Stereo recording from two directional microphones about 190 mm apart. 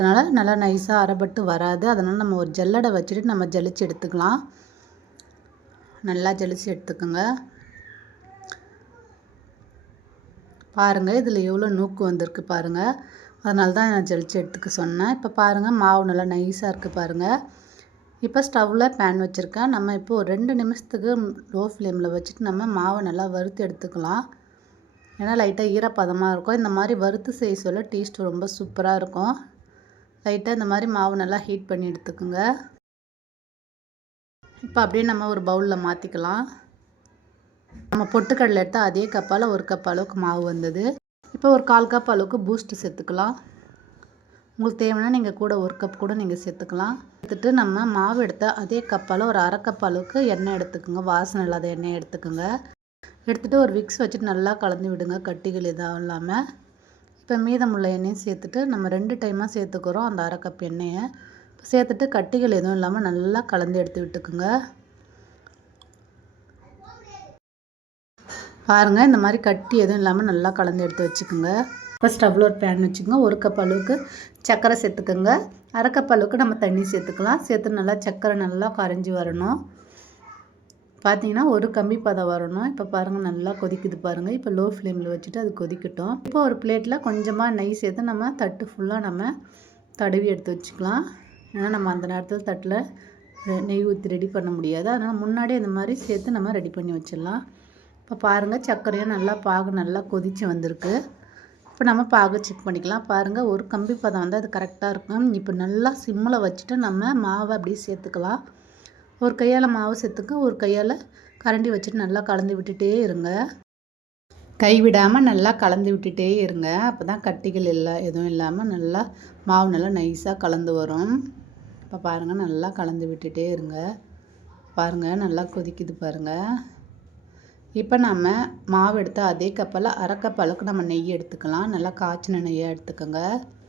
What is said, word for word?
அதனால் நல்லா நைஸாக அரைப்பட்டு வராது. அதனால் நம்ம ஒரு ஜல்லடை வச்சுட்டு நம்ம ஜலிச்சு எடுத்துக்கலாம். நல்லா ஜலிச்சு எடுத்துக்கோங்க. பாருங்கள் இதில் எவ்வளோ நூக்கு வந்திருக்கு பாருங்கள். அதனால தான் நான் ஜலிச்சு எடுத்துக்க சொன்னேன். இப்போ பாருங்கள் மாவு நல்லா நைஸாக இருக்குது பாருங்கள். இப்போ ஸ்டவ்வில் பேன் வச்சுருக்கேன். நம்ம இப்போ ஒரு ரெண்டு நிமிஷத்துக்கு லோ ஃப்ளேமில் வச்சுட்டு நம்ம மாவை நல்லா வறுத்து எடுத்துக்கலாம். ஏன்னா லைட்டாக ஈரப்பதமாக இருக்கும். இந்த மாதிரி வறுத்து செய்ய சொல்ல டேஸ்ட் ரொம்ப சூப்பராக இருக்கும். லைட்டாக இந்த மாதிரி மாவு நல்லா ஹீட் பண்ணி எடுத்துக்கோங்க. இப்போ அப்படியே நம்ம ஒரு பவுலில் மாற்றிக்கலாம். நம்ம பொட்டுக்கடலை எடுத்தால் அதே கப்பால் ஒரு கப் அளவுக்கு மாவு வந்தது. இப்போ ஒரு கால் கப் அளவுக்கு பூஸ்ட்டு சேர்த்துக்கலாம். உங்களுக்கு தேவைன்னா நீங்கள் கூட ஒரு கப் கூட நீங்கள் சேர்த்துக்கலாம். எடுத்துகிட்டு நம்ம மாவு எடுத்தால் அதே கப்பால் ஒரு அரை கப் அளவுக்கு எண்ணெய் எடுத்துக்கோங்க. வாசனை இல்லாத எண்ணெய் எடுத்துக்கோங்க. எடுத்துகிட்டு ஒரு விக்ஸ் வச்சுட்டு நல்லா கலந்து விடுங்க, கட்டிகள் எதுவும் இல்லாமல். இப்போ மீதமுள்ள எண்ணெயும் சேர்த்துட்டு நம்ம ரெண்டு டைமாக சேர்த்துக்கிறோம் அந்த அரை கப் எண்ணெயை. இப்போ சேர்த்துட்டு கட்டிகள் எதுவும் இல்லாமல் நல்லா கலந்து எடுத்து விட்டுக்குங்க. பாருங்கள் இந்த மாதிரி கட்டி எதுவும் இல்லாமல் நல்லா கலந்து எடுத்து வச்சுக்கோங்க. இப்போ ஸ்டவ்வில் ஒரு பேன் வச்சுக்கோங்க. ஒரு கப் அளவுக்கு சர்க்கரை சேர்த்துக்கோங்க. அரை கப் அளவுக்கு நம்ம தண்ணி சேர்த்துக்கலாம். சேர்த்து நல்லா சர்க்கரை நல்லா கரைஞ்சி வரணும். பார்த்தீங்கன்னா ஒரு கம்பி பதம் வரணும். இப்போ பாருங்கள் நல்லா கொதிக்குது பாருங்கள். இப்போ லோ ஃப்ளேமில் வச்சுட்டு அது கொதிக்கட்டும். இப்போ ஒரு பிளேட்டில் கொஞ்சமாக நெய் சேர்த்து நம்ம தட்டு ஃபுல்லாக நம்ம தடவி எடுத்து வச்சுக்கலாம். ஏன்னா நம்ம அந்த நேரத்தில் தட்டில் நெய் ஊற்றி ரெடி பண்ண முடியாது. அதனால் முன்னாடியே இந்த மாதிரி சேர்த்து நம்ம ரெடி பண்ணி வச்சிடலாம். இப்போ பாருங்கள் சர்க்கரையும் நல்லா பாகு நல்லா கொதித்து வந்திருக்கு. இப்போ நம்ம பாகு செக் பண்ணிக்கலாம். பாருங்கள் ஒரு கம்பி பதம் வந்து அது கரெக்டாக இருக்கும். இப்போ நல்லா சிம்மில் வச்சுட்டு நம்ம மாவை அப்படியே சேர்த்துக்கலாம். ஒரு கையால் மாவு சேர்த்துக்க, ஒரு கையால் கரண்டி வச்சுட்டு நல்லா கலந்து விட்டுட்டே இருங்க. கைவிடாமல் நல்லா கலந்து விட்டுட்டே இருங்க. அப்போ தான் கட்டிகள் இல்லை எதுவும் இல்லாமல் நல்லா மாவு நல்லா நைஸாக கலந்து வரும். இப்போ பாருங்கள் நல்லா கலந்து விட்டுட்டே இருங்க. பாருங்கள் நல்லா கொதிக்குது பாருங்கள். இப்போ நம்ம மாவு எடுத்தால் அதே கப்பில் அரை கப் அளவுக்கு நம்ம நெய் எடுத்துக்கலாம். நல்லா காய்ச்சின நெய்யாக எடுத்துக்கோங்க.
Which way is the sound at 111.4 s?
20° right (ahead or behind).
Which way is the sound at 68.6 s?
25° right (ahead or behind).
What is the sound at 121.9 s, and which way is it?
Speech, 35° right (ahead or behind).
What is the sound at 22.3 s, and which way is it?
Speech, 25° right (ahead or behind).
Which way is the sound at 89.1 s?
25° right (ahead or behind).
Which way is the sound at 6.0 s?
15° right (ahead or behind).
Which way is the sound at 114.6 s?
35° right (ahead or behind).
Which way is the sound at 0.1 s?
30° right (ahead or behind).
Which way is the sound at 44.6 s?
25° right (ahead or behind).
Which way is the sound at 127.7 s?
35° right (ahead or behind).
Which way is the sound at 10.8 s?
25° right (ahead or behind).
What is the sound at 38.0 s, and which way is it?
Speech, 25° right (ahead or behind).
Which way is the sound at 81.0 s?
20° right (ahead or behind).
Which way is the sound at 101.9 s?
20° right (ahead or behind).